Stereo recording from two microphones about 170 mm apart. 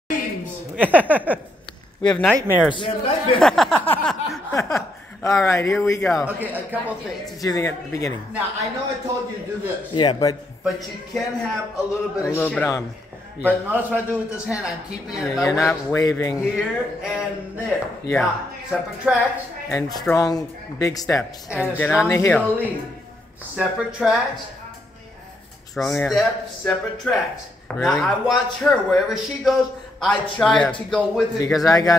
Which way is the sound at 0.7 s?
10° right (ahead or behind).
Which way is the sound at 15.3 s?
20° left (ahead or behind).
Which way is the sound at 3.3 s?
Centre (ahead or behind).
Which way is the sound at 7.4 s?
20° left (ahead or behind).